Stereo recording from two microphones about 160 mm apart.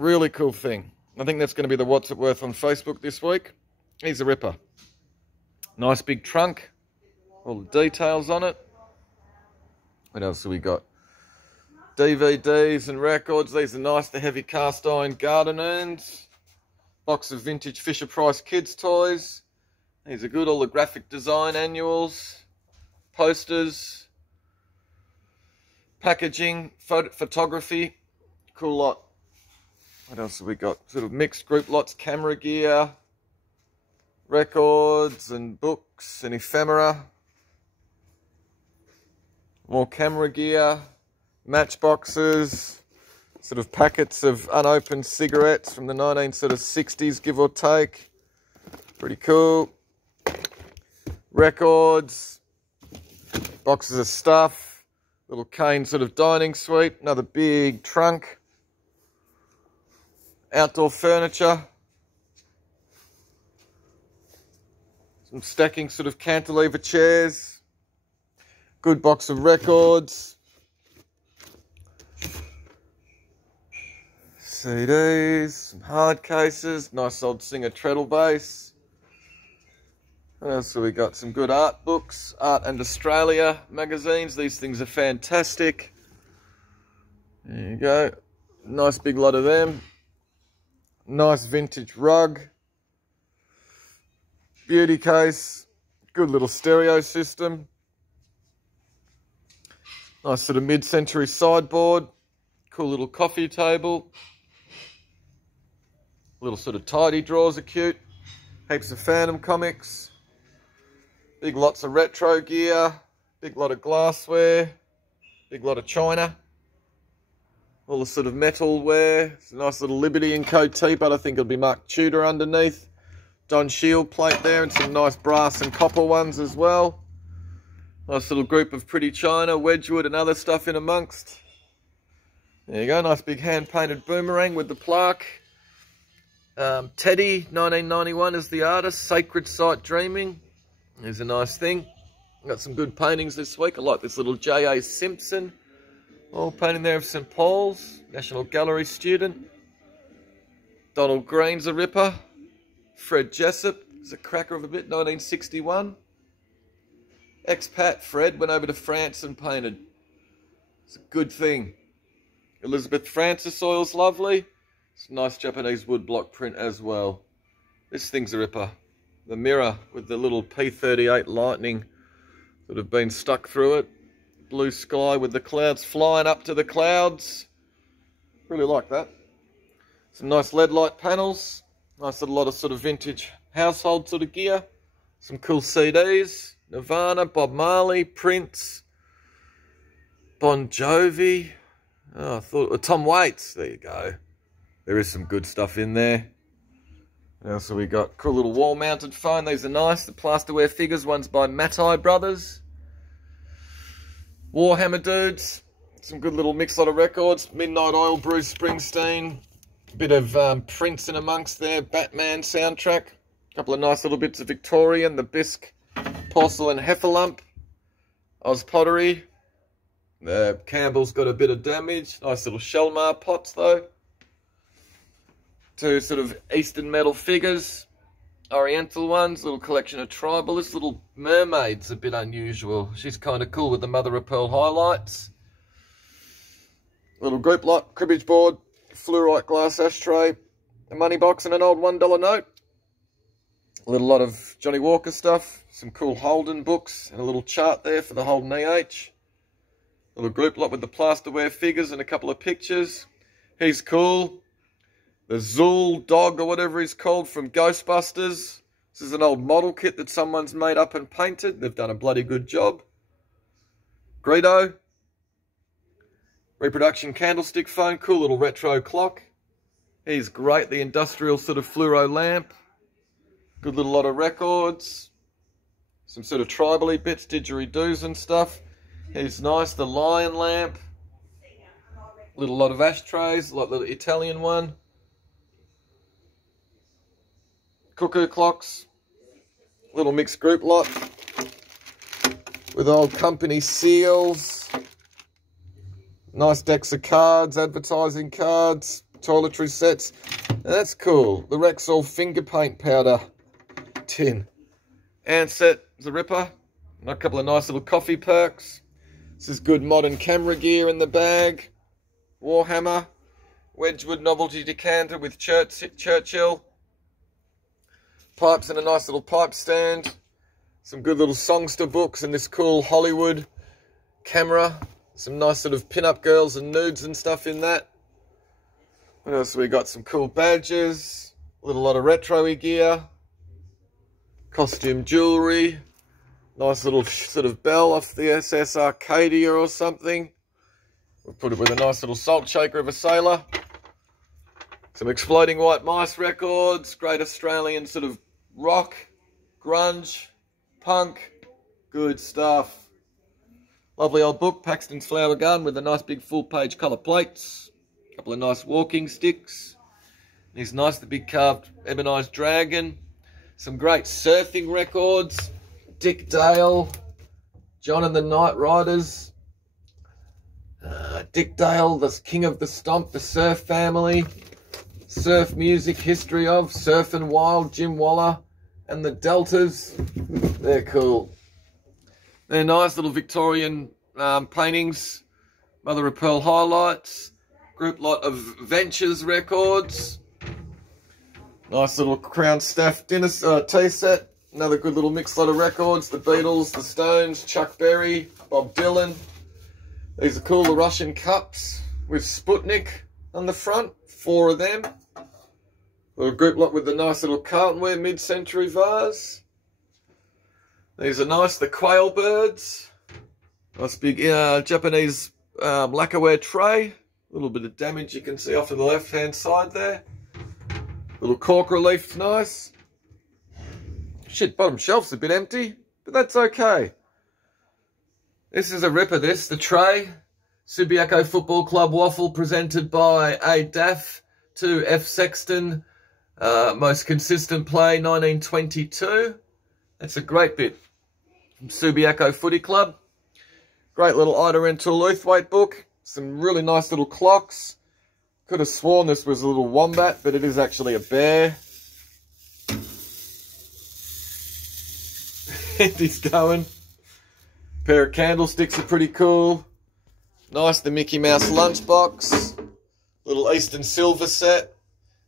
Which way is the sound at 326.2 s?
35° right (ahead or behind).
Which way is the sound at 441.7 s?
10° right (ahead or behind).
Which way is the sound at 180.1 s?
5° right (ahead or behind).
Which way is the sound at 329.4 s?
20° right (ahead or behind).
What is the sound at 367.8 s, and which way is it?
Speech, 35° right (ahead or behind).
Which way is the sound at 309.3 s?
40° right (ahead or behind).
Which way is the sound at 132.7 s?
5° right (ahead or behind).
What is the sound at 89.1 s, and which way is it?
Speech, 30° right (ahead or behind).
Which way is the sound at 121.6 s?
20° right (ahead or behind).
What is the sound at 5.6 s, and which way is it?
Speech, 10° right (ahead or behind).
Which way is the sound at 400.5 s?
40° right (ahead or behind).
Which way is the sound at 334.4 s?
20° right (ahead or behind).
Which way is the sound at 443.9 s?
15° right (ahead or behind).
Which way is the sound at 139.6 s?
20° right (ahead or behind).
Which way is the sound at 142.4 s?
25° right (ahead or behind).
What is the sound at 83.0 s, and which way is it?
Speech, 5° left (ahead or behind).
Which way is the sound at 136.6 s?
15° right (ahead or behind).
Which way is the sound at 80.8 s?
15° right (ahead or behind).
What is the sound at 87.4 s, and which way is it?
Speech, 15° right (ahead or behind).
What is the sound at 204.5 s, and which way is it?
A man's voice, 45° right (ahead or behind).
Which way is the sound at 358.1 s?
55° left (ahead or behind).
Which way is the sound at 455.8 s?
5° left (ahead or behind).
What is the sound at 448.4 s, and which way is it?
Speech, 15° right (ahead or behind).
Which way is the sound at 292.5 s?
15° right (ahead or behind).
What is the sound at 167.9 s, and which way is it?
Speech, centre (ahead or behind).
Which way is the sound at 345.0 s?
Centre (ahead or behind).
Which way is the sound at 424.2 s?
30° right (ahead or behind).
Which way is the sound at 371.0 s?
40° right (ahead or behind).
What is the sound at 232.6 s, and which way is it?
Speech, 10° right (ahead or behind).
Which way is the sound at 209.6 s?
55° right (ahead or behind).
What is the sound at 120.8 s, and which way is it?
Speech, 40° right (ahead or behind).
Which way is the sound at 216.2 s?
35° right (ahead or behind).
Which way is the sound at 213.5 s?
40° right (ahead or behind).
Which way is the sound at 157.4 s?
25° left (ahead or behind).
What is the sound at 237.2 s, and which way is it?
Speech, 25° right (ahead or behind).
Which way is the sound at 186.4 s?
5° left (ahead or behind).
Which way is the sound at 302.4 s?
20° right (ahead or behind).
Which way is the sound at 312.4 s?
10° right (ahead or behind).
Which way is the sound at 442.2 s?
15° right (ahead or behind).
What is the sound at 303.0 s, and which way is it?
Speech, 30° right (ahead or behind).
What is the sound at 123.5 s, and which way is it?
A man's voice, 15° left (ahead or behind).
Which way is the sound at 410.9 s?
5° left (ahead or behind).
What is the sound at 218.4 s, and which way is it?
Speech, centre (ahead or behind).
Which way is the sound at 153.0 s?
15° left (ahead or behind).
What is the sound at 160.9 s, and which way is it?
Speech, 30° left (ahead or behind).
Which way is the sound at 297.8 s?
15° right (ahead or behind).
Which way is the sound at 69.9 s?
45° right (ahead or behind).